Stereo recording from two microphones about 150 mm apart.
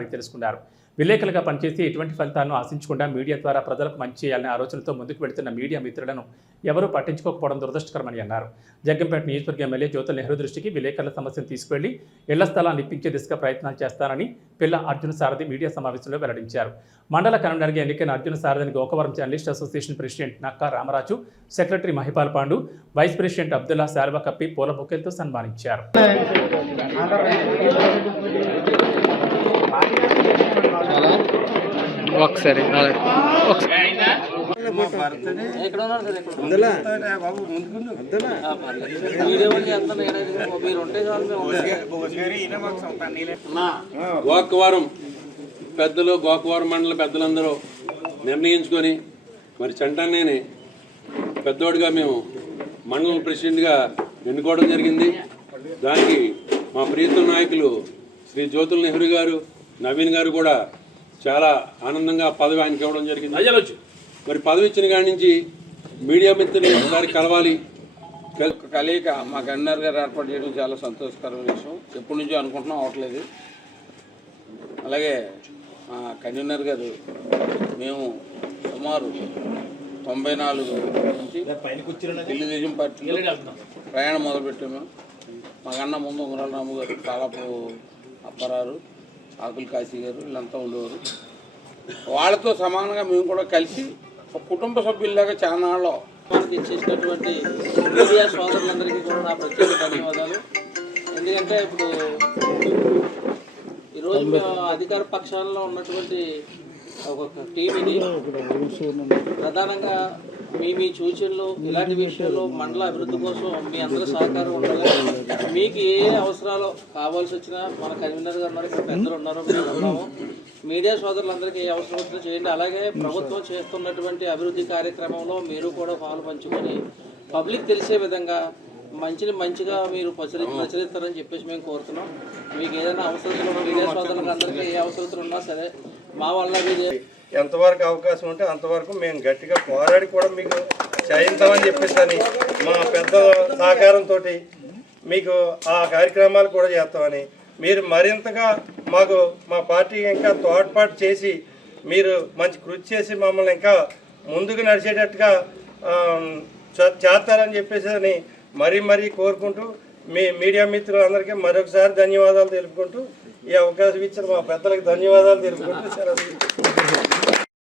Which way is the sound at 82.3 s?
5° left (ahead or behind).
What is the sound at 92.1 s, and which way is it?
A man's voice, 5° left (ahead or behind).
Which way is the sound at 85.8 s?
Centre (ahead or behind).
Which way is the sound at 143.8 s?
5° left (ahead or behind).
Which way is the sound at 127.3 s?
45° left (ahead or behind).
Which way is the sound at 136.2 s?
40° left (ahead or behind).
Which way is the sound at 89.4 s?
5° left (ahead or behind).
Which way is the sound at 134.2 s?
45° left (ahead or behind).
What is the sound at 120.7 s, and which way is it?
A man's voice, 45° left (ahead or behind).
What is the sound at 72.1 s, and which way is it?
A man's voice, 5° left (ahead or behind).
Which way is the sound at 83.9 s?
5° left (ahead or behind).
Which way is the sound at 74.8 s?
5° left (ahead or behind).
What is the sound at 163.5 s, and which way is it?
A man's voice, centre (ahead or behind).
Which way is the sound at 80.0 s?
5° left (ahead or behind).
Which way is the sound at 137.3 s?
Centre (ahead or behind).